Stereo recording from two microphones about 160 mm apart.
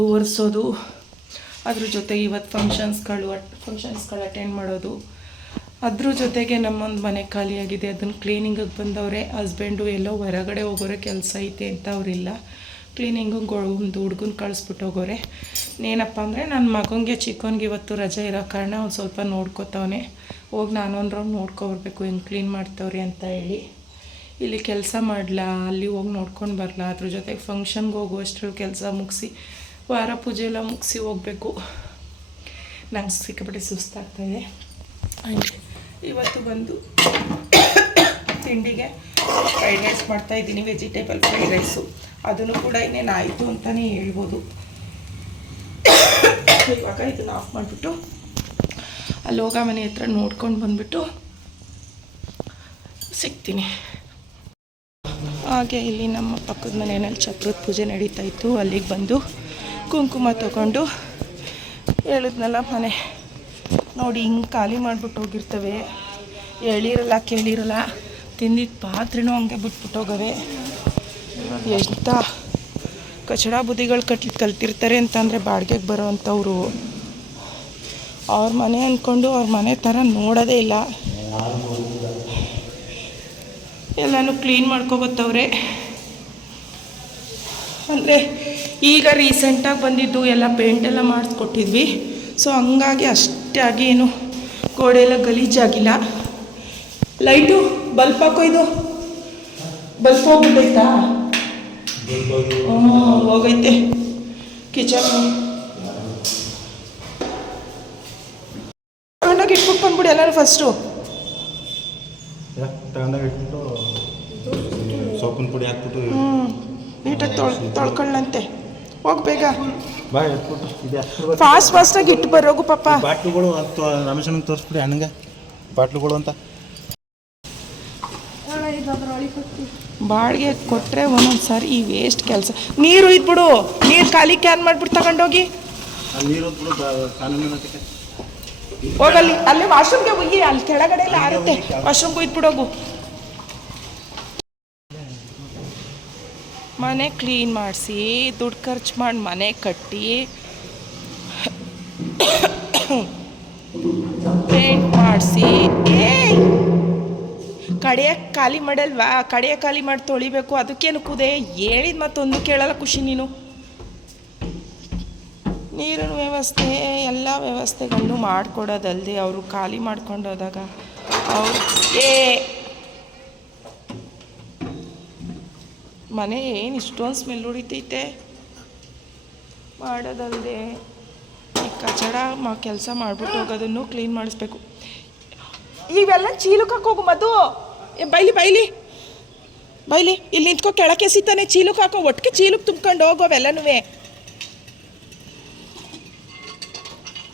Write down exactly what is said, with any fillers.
ಒರೆಸೋದು, ಅದ್ರ ಜೊತೆಗೆ ಇವತ್ತು ಫಂಕ್ಷನ್ಸ್ಗಳು ಫಂಕ್ಷನ್ಸ್ಗಳು ಅಟೆಂಡ್ ಮಾಡೋದು, ಅದ್ರ ಜೊತೆಗೆ ನಮ್ಮೊಂದು ಮನೆ ಖಾಲಿಯಾಗಿದೆ, ಅದನ್ನು ಕ್ಲೀನಿಂಗಿಗೆ ಬಂದವರೆ. ಹಸ್ಬೆಂಡು ಎಲ್ಲೋ ಹೊರಗಡೆ ಹೋಗೋರೆ, ಕೆಲಸ ಐತೆ ಅಂತ ಅವರಿಲ್ಲ, ಕ್ಲೀನಿಂಗಿಗೆ ಒಂದು ಹುಡ್ಗನ ಕಳಿಸ್ಬಿಟ್ಟು ಹೋಗೋರೆ. ಏನಪ್ಪ ಅಂದರೆ ನನ್ನ ಮಗನಿಗೆ ಚಿಕ್ಕವನಿಗೆ ಇವತ್ತು ರಜೆ ಇರೋ ಕಾರಣ ಒಂದು ಸ್ವಲ್ಪ ನೋಡ್ಕೋತಾವನೆ. ಹೋಗಿ ನಾನೊಂದು ರೌಂಡ್ ನೋಡ್ಕೊಬರ್ಬೇಕು ಹೆಂಗೆ ಕ್ಲೀನ್ ಮಾಡ್ತವ್ರಿ ಅಂತ ಹೇಳಿ. ಇಲ್ಲಿ ಕೆಲಸ ಮಾಡಲಾ, ಅಲ್ಲಿ ಹೋಗಿ ನೋಡ್ಕೊಂಡು ಬರಲ್ಲ. ಅದ್ರ ಜೊತೆಗೆ ಫಂಕ್ಷನ್ಗೆ ಹೋಗುವಷ್ಟರಲ್ಲಿ ಕೆಲಸ ಮುಗಿಸಿ ವಾರ ಪೂಜೆ ಎಲ್ಲ ಮುಗಿಸಿ ಹೋಗಬೇಕು. ನಂಗೆ ಸಿಕ್ಕಾಪಟ್ಟೆ ಸುಸ್ತಾಗ್ತಾಯಿದೆ. ಆ್ಯಂಡ್ ಇವತ್ತು ಬಂದು ತಿಂಡಿಗೆ ಫ್ರೈಡ್ ರೈಸ್ ಮಾಡ್ತಾಯಿದ್ದೀನಿ, ವೆಜಿಟೇಬಲ್ ಫ್ರೈಡ್ ರೈಸು. ಅದನ್ನು ಕೂಡ ಇನ್ನೇನು ಆಯಿತು ಅಂತಲೇ ಹೇಳ್ಬೋದು. ಇವಾಗ ಇದನ್ನು ಆಫ್ ಮಾಡಿಬಿಟ್ಟು ಅಲ್ಲಿ ಹೋಗೋ ಮನೆ ಹತ್ರ ನೋಡ್ಕೊಂಡು ಬಂದುಬಿಟ್ಟು ಸಿಗ್ತೀನಿ. ಹಾಗೆ ಇಲ್ಲಿ ನಮ್ಮ ಪಕ್ಕದ ಮನೆಯಲ್ಲಿ ಚಪ್ರದ ಪೂಜೆ ನಡೀತಾಯಿತ್ತು. ಅಲ್ಲಿಗೆ ಬಂದು ಕುಂಕುಮ ತೊಗೊಂಡು ಹೇಳಿದ್ನಲ್ಲ, ಮನೆ ನೋಡಿ ಹಿಂಗೆ ಖಾಲಿ ಮಾಡಿಬಿಟ್ಟು ಹೋಗಿರ್ತವೆ. ಎಳೀರಲ್ಲ ಕೇಳಿರಲ್ಲ, ತಿಂದಿದ್ದ ಪಾತ್ರೆನೂ ಹಂಗೆ ಬಿಟ್ಬಿಟ್ಟು ಹೋಗವೆ. ಎಂಥ ಕಚಡ ಬುದ್ಧಿಗಳು ಕಟ್ಲಿ ಕಲ್ತಿರ್ತಾರೆ ಅಂತಂದರೆ ಬಾಡಿಗೆಗೆ ಬರೋ ಅಂಥವ್ರು ಅವ್ರ ಮನೆ ಅಂದ್ಕೊಂಡು ಅವ್ರ ಮನೆ ಥರ ನೋಡೋದೇ ಇಲ್ಲ. ಎಲ್ಲನೂ ಕ್ಲೀನ್ ಮಾಡ್ಕೊಬತ್ತವ್ರೆ. ಅಂದರೆ ಈಗ ರೀಸೆಂಟಾಗಿ ಬಂದಿದ್ದು ಎಲ್ಲ ಪೇಂಟೆಲ್ಲ ಮಾಡಿಸ್ಕೊಟ್ಟಿದ್ವಿ. ಸೊ ಹಂಗಾಗಿ ಅಷ್ಟಾಗಿ ಏನು ಗೋಡೆ ಎಲ್ಲ ಗಲೀಜಾಗಿಲ್ಲ. ಲೈಟು ಬಲ್ಪ್ ಹಾಕೋ, ಇದು ಬಲ್ಪ್ ಹೋಗ್ಬಿಟ್ಟೈತಾ? ಹ್ಞೂ ಹೋಗೈತೆ. ಕಿಚನ್ ತಗೊಂಡೋಗಿ ಇಟ್ಬಿಟ್ಟು ಬಂದ್ಬಿಡಿ ಎಲ್ಲರೂ ಫಸ್ಟು. ತಗೊಂಡೋಗಿ ಇಟ್ಬಿಟ್ಟು ಸೋಪಿನ ಪುಡಿ ಹಾಕ್ಬಿಟ್ಟು ಹ್ಞೂ ನೀಟಾಗಿ ತೊಳ್ ತೊಳ್ಕೊಳ್ಳಂತೆ. ಹೋಗಿ ಬೇಗ ಬಾಯ್ ಎತ್ಬಿಟ್ಟು ಫಾಸ್ಟ್ ಫಾಸ್ಟಾಗಿ ಇಟ್ಟು ಬರೋಗು ಪಾಪ. ಬಾಟ್ಲುಗಳು ಅಂತ ರಮೇಶನಿಗೆ ತೋರಿಸ್ಬಿಡಿ, ಅಣ್ಣಗೆ ಬಾಟ್ಲುಗಳು ಅಂತ. ಬಾಡಿಗೆ ಕೊಟ್ಟರೆ ಒಂದೊಂದು ಸಾರಿ ಈ ವೇಸ್ಟ್ ಕೆಲಸ. ನೀರು ಇದ್ಬಿಡು, ನೀರು ಖಾಲಿ ಕ್ಯಾನ್ ಮಾಡಿಬಿಟ್ಟು ತಗೊಂಡೋಗಿ ಹೋಗಲ್ಲಿ. ಅಲ್ಲೇ ವಾಶ್ರೂಮ್ಗೆ ಹೋಗಿ, ಅಲ್ಲಿ ಕೆಳಗಡೆ ಎಲ್ಲ ಆರುತ್ತೆ, ವಾಶ್ರೂಮ್ಗೆ ಹೋಯ್ಬಿಡೋಗು. ಮನೆ ಕ್ಲೀನ್ ಮಾಡಿಸಿ ದುಡ್ಡು ಖರ್ಚು ಮಾಡಿ ಮನೆ ಕಟ್ಟಿ ಪೇಂಟ್ ಮಾಡಿಸಿ ಏ ಕಡೆಯಕ್ಕೆ ಖಾಲಿ ಮಾಡಲ್ವಾ? ಕಡೆಯ ಖಾಲಿ ಮಾಡಿ ತೊಳಿಬೇಕು. ಅದಕ್ಕೇನು ಕೂದೆ ಹೇಳಿದ ಮತ್ತೊಂದು ಕೇಳಲ್ಲ ಖುಷಿ ನೀನು. ನೀರಿನ ವ್ಯವಸ್ಥೆ ಎಲ್ಲ ವ್ಯವಸ್ಥೆಗಳನ್ನು ಮಾಡಿಕೊಡೋದಲ್ಲದೆ ಅವರು ಖಾಲಿ ಮಾಡ್ಕೊಂಡು ಹೋದಾಗ ಅವ್ರು ಏ ಮನೆ ಏನು ಇಷ್ಟೊಂದು ಸ್ಮೆಲ್ ಹೊಡಿತೈತೆ ಮಾಡೋದಲ್ಲದೆ ಈ ಕಚಡ ಮಾ ಕೆಲಸ ಮಾಡಿಬಿಟ್ಟು ಹೋಗೋದನ್ನು ಕ್ಲೀನ್ ಮಾಡಿಸ್ಬೇಕು. ಇವೆಲ್ಲ ಚೀಲಕ್ಕೆ ಹೋಗು ಮಧು. ಬೈಲಿ ಬೈಲಿ ಬೈಲಿ ಇಲ್ಲಿ ನಿಂತ್ಕೊ, ಕೆಳಕ್ಕೆ ಎಸಿತಾನೆ. ಚೀಲಕ್ಕೆ ಹಾಕೋ, ಒಟ್ಟಿಗೆ ಚೀಲಕ್ಕೆ ತುಂಬ್ಕೊಂಡು ಹೋಗೋವೆಲ್ಲನೂ.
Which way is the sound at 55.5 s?
Centre (ahead or behind).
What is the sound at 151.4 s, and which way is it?
Vehicle, 15° left (ahead or behind).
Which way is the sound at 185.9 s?
25° left (ahead or behind).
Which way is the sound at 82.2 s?
45° left (ahead or behind).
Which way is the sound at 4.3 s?
15° left (ahead or behind).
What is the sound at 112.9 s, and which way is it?
A woman's voice, 5° left (ahead or behind).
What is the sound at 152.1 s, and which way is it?
Cough, 10° left (ahead or behind).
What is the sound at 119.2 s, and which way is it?
A man's voice, 15° right (ahead or behind).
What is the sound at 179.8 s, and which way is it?
Speech, 20° left (ahead or behind).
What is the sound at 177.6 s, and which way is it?
A woman's voice, centre (ahead or behind).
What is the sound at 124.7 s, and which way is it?
Speech, 30° right (ahead or behind).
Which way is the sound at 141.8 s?
Centre (ahead or behind).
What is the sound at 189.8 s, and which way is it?
A woman's voice, 40° left (ahead or behind).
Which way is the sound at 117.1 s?
5° left (ahead or behind).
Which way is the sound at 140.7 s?
60° left (ahead or behind).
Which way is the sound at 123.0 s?
Centre (ahead or behind).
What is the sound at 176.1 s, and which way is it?
A woman's voice, 5° right (ahead or behind).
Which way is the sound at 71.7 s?
20° left (ahead or behind).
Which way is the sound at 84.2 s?
5° left (ahead or behind).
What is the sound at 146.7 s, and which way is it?
Speech, 15° left (ahead or behind).